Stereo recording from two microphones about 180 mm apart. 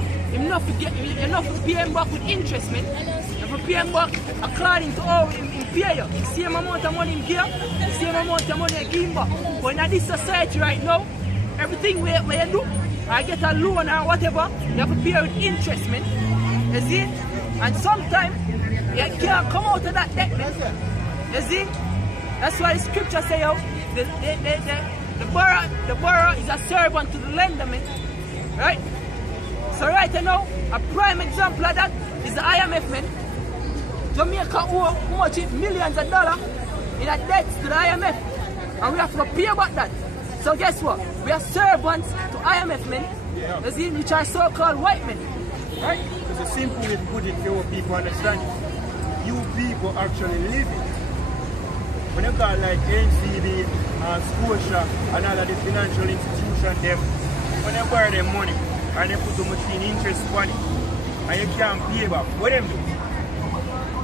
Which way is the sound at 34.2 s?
5° right (ahead or behind).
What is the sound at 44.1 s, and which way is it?
Speech, 10° right (ahead or behind).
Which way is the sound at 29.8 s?
10° right (ahead or behind).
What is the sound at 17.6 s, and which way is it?
Speech, 15° right (ahead or behind).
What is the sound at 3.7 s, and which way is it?
Speech, 5° right (ahead or behind).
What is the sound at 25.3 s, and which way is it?
Speech, 10° right (ahead or behind).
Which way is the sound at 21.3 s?
15° right (ahead or behind).